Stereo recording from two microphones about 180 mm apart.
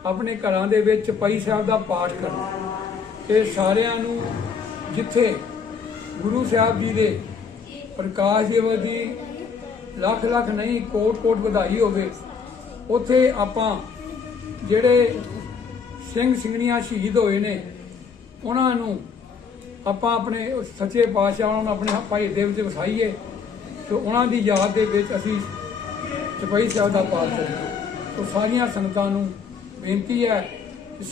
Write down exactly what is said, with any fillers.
ਆਪਣੇ ਘਰਾਂ ਦੇ ਵਿੱਚ ਚੌਪਈ ਸਾਹਿਬ ਦਾ ਪਾਠ ਕਰਨਾ ਤੇ ਸਾਰਿਆਂ ਨੂੰ ਜਿੱਥੇ ਗੁਰੂ ਸਾਹਿਬ ਜੀ ਦੇ ਪ੍ਰਕਾਸ਼ ਦਿਵਸ ਦੀ ਲੱਖ ਲੱਖ ਨਹੀਂ ਕੋਟ ਕੋਟ ਵਧਾਈ ਹੋਵੇ। ਉੱਥੇ ਆਪਾਂ ਜਿਹੜੇ ਸਿੰਘ ਸਿੰਘਣੀਆਂ ਸ਼ਹੀਦ ਹੋਏ ਨੇ ਉਹਨਾਂ ਨੂੰ ਆਪਾਂ ਆਪਣੇ ਸੱਚੇ ਪਾਤਸ਼ਾਹ ਨੂੰ ਆਪਣੇ ਭਾਈ ਦੇ ਵਿੱਚ ਵਸਾਈਏ ਤੇ ਉਹਨਾਂ ਦੀ ਯਾਦ ਦੇ ਵਿੱਚ ਅਸੀਂ ਚੌਪਈ ਸਾਹਿਬ ਦਾ ਪਾਠ ਕਰੀਏ। तो सारिया संगतां नूं बेनती है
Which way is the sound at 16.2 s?
20° right (ahead or behind).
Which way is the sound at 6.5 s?
25° right (ahead or behind).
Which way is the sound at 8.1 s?
25° right (ahead or behind).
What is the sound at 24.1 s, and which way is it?
Speech, 20° right (ahead or behind).